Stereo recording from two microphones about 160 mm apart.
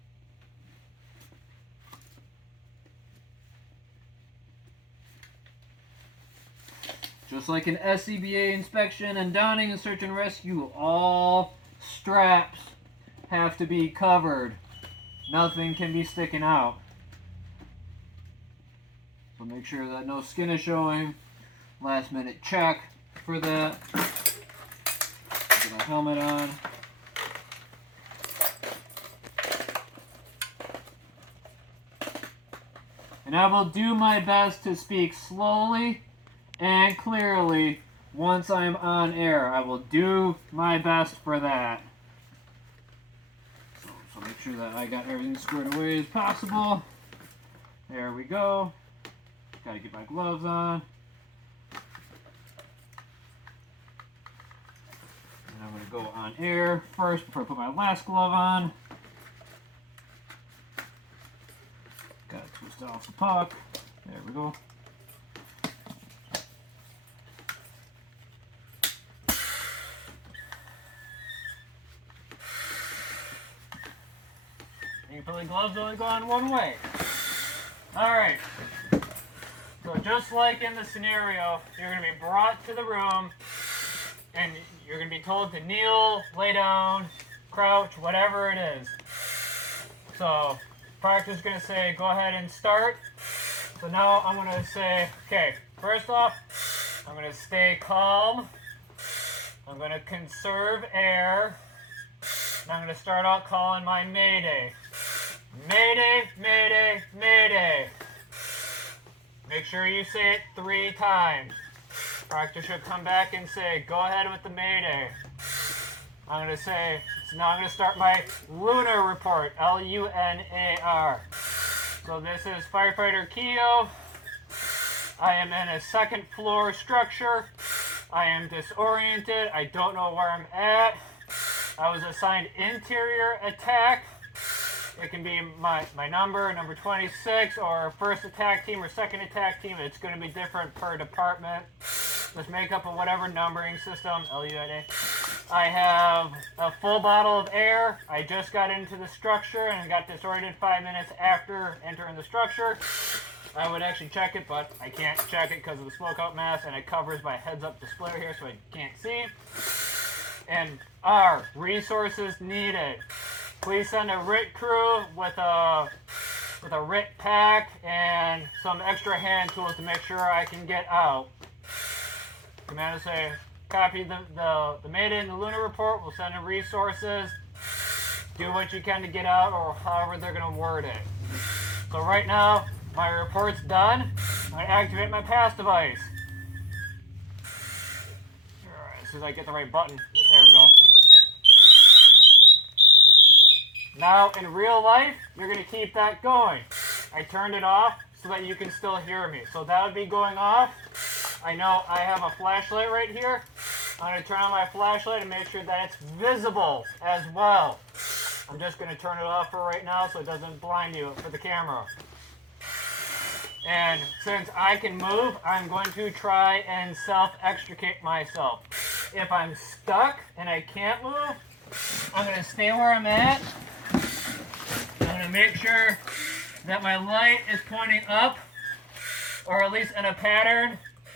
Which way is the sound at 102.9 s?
15° right (ahead or behind).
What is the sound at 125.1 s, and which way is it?
Speech, 15° right (ahead or behind).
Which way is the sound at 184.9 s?
15° right (ahead or behind).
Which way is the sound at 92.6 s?
15° right (ahead or behind).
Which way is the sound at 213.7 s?
5° right (ahead or behind).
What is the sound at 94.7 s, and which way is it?
Speech, 15° right (ahead or behind).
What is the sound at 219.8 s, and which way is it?
Speech, 15° right (ahead or behind).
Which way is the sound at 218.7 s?
15° right (ahead or behind).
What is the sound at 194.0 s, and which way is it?
Speech, 20° right (ahead or behind).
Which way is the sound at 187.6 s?
20° right (ahead or behind).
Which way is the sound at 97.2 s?
15° right (ahead or behind).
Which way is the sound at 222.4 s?
25° left (ahead or behind).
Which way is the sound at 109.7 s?
10° right (ahead or behind).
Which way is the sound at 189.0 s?
20° right (ahead or behind).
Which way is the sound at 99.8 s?
20° right (ahead or behind).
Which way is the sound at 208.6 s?
15° right (ahead or behind).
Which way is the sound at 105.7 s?
15° right (ahead or behind).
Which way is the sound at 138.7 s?
15° right (ahead or behind).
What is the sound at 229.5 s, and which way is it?
Speech, 5° right (ahead or behind).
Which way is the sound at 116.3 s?
15° right (ahead or behind).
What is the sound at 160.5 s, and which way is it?
Speech, 15° right (ahead or behind).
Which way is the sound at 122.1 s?
15° right (ahead or behind).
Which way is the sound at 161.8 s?
10° right (ahead or behind).